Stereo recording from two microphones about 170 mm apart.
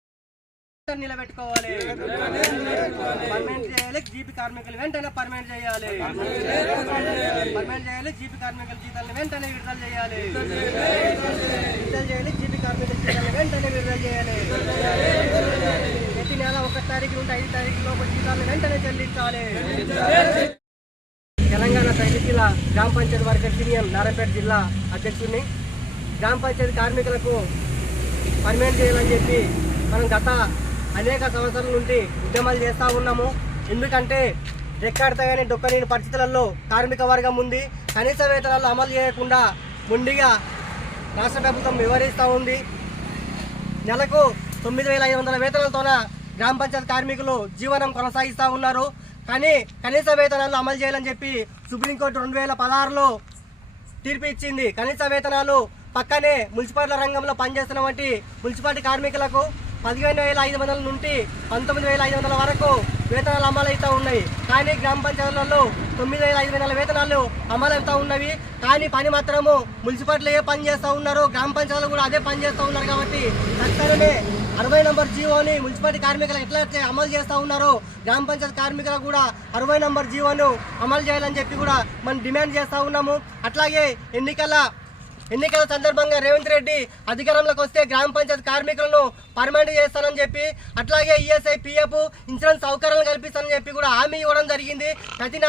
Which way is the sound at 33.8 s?
10° left (ahead or behind).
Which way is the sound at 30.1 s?
5° left (ahead or behind).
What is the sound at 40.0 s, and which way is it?
Speech, 90° left.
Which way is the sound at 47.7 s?
10° left (ahead or behind).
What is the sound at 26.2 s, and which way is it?
Speech, 5° left (ahead or behind).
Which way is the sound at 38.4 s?
65° left (ahead or behind).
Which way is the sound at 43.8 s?
15° left (ahead or behind).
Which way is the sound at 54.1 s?
10° left (ahead or behind).